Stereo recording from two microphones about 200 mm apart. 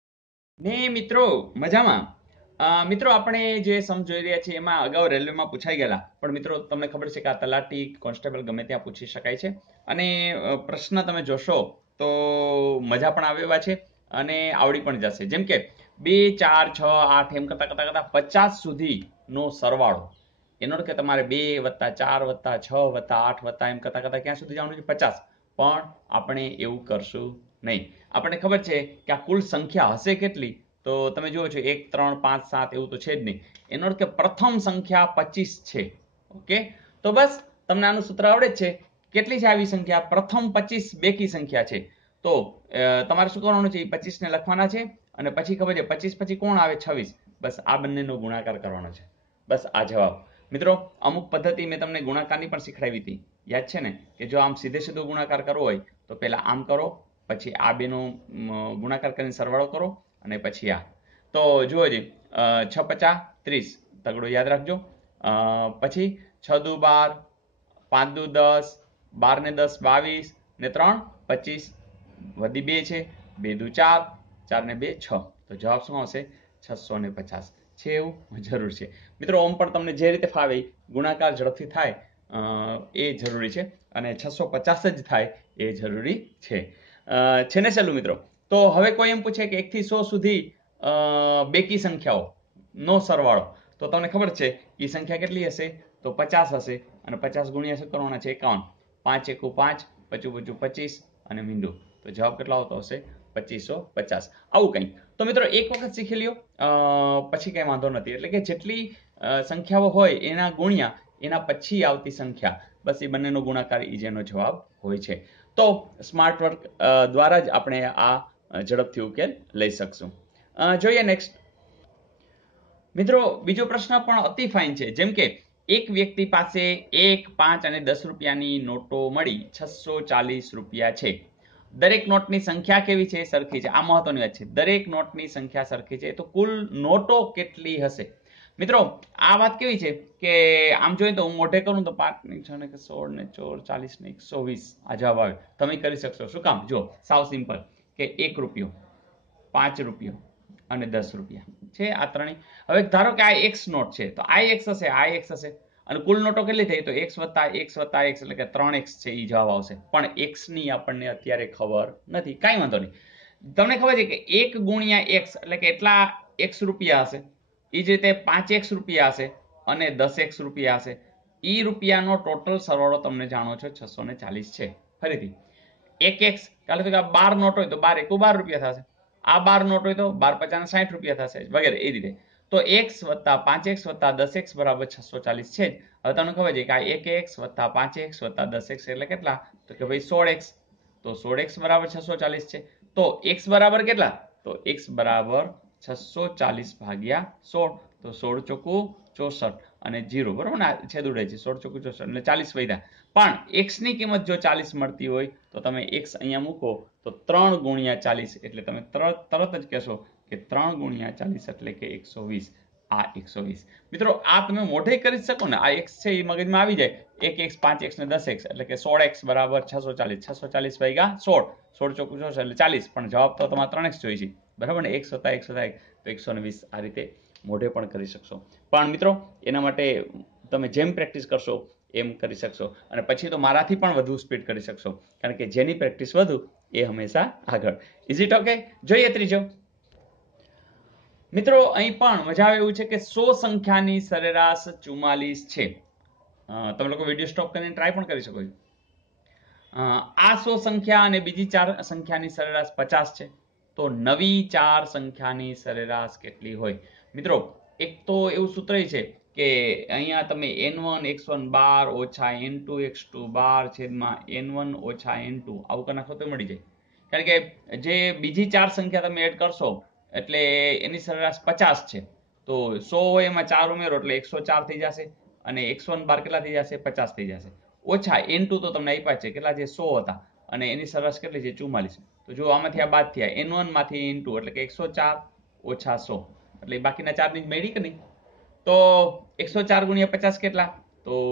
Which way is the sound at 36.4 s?
65° right (ahead or behind).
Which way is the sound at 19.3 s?
55° right (ahead or behind).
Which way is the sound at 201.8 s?
60° right (ahead or behind).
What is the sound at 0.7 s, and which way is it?
Speech, 55° right (ahead or behind).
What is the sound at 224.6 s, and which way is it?
Speech, 60° right (ahead or behind).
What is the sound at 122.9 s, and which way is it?
Speech, 75° right (ahead or behind).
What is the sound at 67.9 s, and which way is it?
Speech, 60° right (ahead or behind).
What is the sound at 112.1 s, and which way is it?
Speech, 65° right (ahead or behind).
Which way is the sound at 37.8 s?
40° right (ahead or behind).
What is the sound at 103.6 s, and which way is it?
Speech, 50° right (ahead or behind).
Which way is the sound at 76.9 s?
55° right (ahead or behind).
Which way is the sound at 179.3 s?
60° right (ahead or behind).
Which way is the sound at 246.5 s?
60° right (ahead or behind).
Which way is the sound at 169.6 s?
60° right (ahead or behind).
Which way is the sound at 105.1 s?
70° right (ahead or behind).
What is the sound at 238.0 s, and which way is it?
A man's voice, 70° right (ahead or behind).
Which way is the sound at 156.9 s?
55° right (ahead or behind).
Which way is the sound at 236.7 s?
50° right (ahead or behind).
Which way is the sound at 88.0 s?
75° right (ahead or behind).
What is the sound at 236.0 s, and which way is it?
A man's voice, 75° right (ahead or behind).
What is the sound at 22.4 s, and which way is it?
Speech, 65° right (ahead or behind).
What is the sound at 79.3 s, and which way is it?
Speech, 45° right (ahead or behind).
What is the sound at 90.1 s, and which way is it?
Speech, 65° right (ahead or behind).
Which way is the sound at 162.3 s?
60° right (ahead or behind).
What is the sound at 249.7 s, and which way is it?
Speech, 60° right (ahead or behind).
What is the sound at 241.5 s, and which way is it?
Speech, 55° right (ahead or behind).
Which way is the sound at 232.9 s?
70° right (ahead or behind).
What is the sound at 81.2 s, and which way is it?
Speech, 55° right (ahead or behind).